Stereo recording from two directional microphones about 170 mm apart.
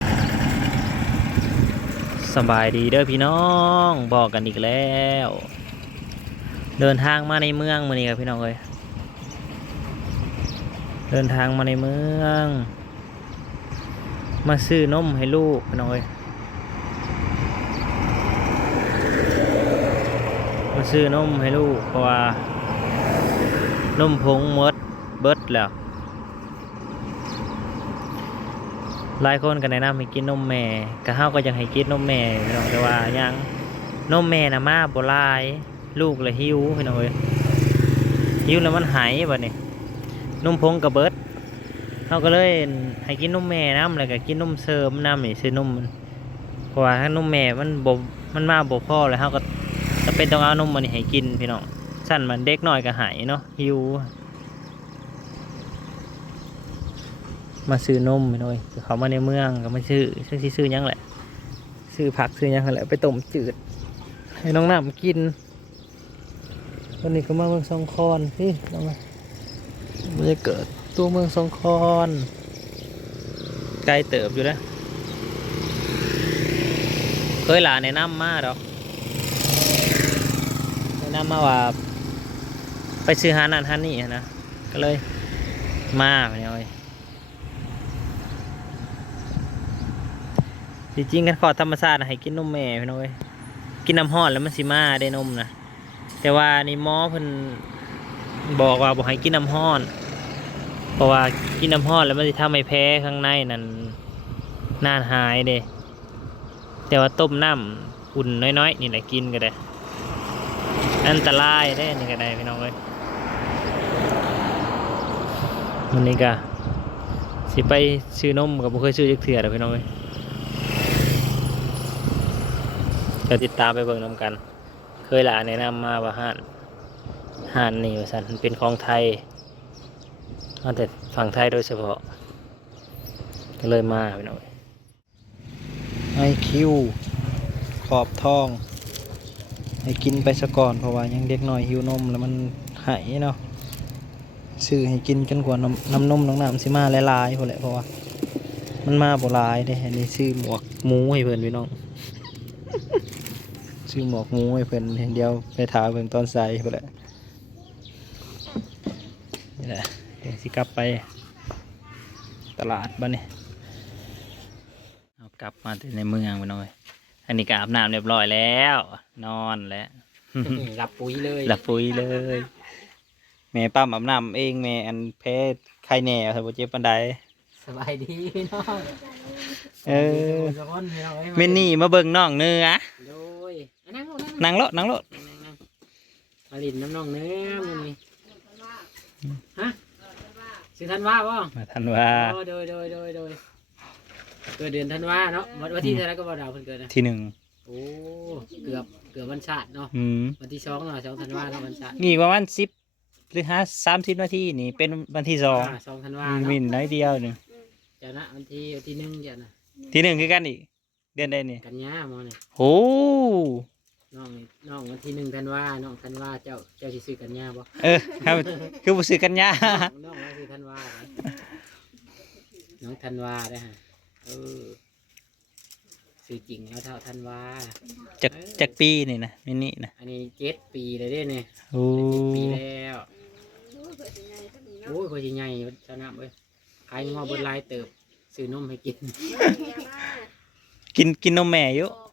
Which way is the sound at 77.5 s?
Centre (ahead or behind).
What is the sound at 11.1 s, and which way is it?
Speech, 15° left (ahead or behind).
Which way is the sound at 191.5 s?
30° left (ahead or behind).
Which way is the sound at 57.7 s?
25° right (ahead or behind).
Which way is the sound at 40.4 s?
10° left (ahead or behind).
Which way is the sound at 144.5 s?
5° right (ahead or behind).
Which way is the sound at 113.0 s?
65° right (ahead or behind).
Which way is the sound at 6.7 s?
Centre (ahead or behind).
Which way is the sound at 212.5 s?
Centre (ahead or behind).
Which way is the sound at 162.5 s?
20° right (ahead or behind).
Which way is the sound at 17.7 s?
40° right (ahead or behind).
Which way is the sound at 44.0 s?
10° left (ahead or behind).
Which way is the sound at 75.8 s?
80° right.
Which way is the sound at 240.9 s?
5° left (ahead or behind).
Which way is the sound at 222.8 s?
15° right (ahead or behind).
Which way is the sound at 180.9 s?
20° right (ahead or behind).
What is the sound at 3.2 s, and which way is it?
Speech, 25° left (ahead or behind).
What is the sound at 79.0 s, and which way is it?
Vehicle, 45° right (ahead or behind).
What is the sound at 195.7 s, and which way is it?
Speech, 40° right (ahead or behind).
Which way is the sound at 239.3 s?
20° left (ahead or behind).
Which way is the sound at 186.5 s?
20° right (ahead or behind).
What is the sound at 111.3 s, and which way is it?
Speech, 10° left (ahead or behind).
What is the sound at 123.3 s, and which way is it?
Speech, centre (ahead or behind).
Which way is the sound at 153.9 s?
Centre (ahead or behind).